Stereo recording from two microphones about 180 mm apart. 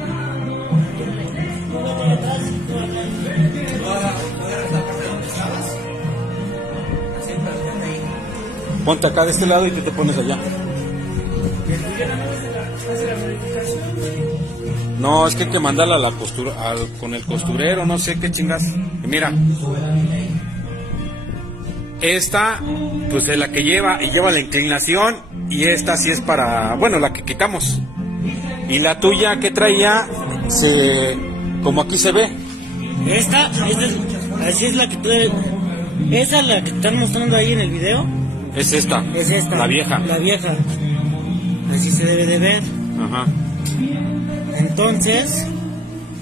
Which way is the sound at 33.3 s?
65° right (ahead or behind).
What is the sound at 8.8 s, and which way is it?
A man's voice, 40° right (ahead or behind).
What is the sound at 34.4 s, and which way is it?
Music, 65° right (ahead or behind).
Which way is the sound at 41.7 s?
70° right (ahead or behind).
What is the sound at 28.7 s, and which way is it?
Speech, 10° right (ahead or behind).